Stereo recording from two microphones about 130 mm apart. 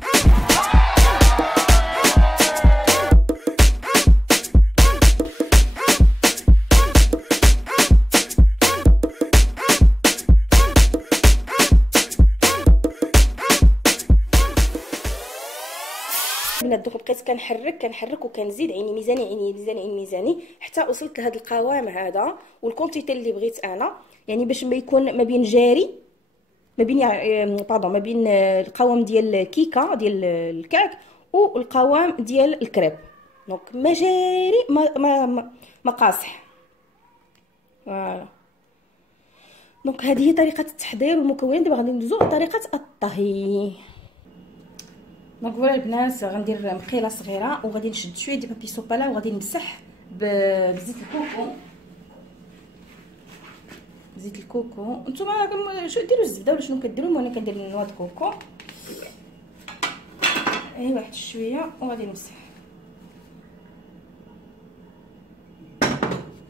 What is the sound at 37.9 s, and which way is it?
Speech, 65° left (ahead or behind).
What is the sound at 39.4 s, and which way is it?
A woman's voice, 60° left (ahead or behind).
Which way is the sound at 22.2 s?
65° left (ahead or behind).